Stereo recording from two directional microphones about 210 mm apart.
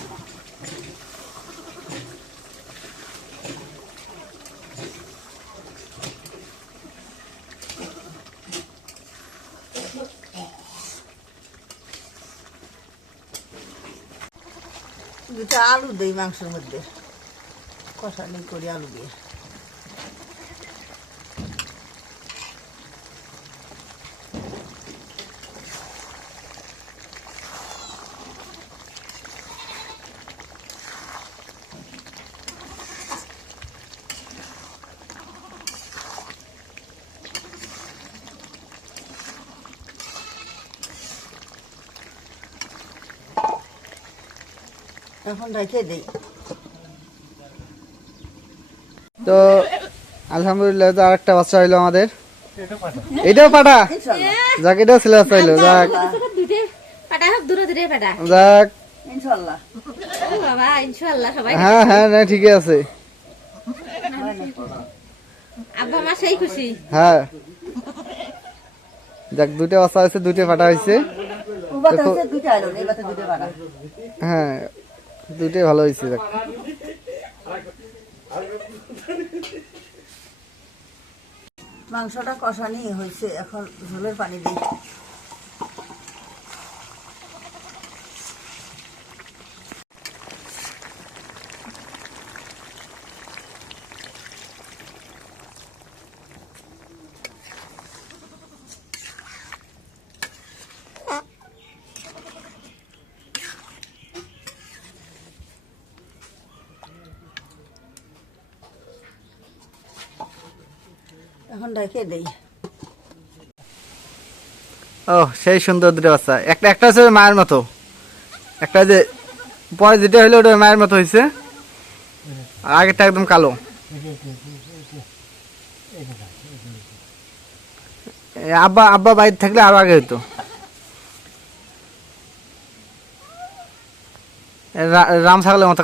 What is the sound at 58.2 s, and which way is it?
A man's voice, 5° right (ahead or behind).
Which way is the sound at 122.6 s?
10° right (ahead or behind).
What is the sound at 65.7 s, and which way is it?
A woman's voice, 45° left (ahead or behind).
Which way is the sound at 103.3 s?
10° left (ahead or behind).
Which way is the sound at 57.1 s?
50° left (ahead or behind).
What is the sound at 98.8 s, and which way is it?
Stir, 15° left (ahead or behind).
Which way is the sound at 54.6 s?
5° right (ahead or behind).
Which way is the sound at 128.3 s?
5° right (ahead or behind).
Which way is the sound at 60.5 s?
50° left (ahead or behind).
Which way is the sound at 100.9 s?
5° left (ahead or behind).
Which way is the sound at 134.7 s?
10° right (ahead or behind).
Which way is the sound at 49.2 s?
5° right (ahead or behind).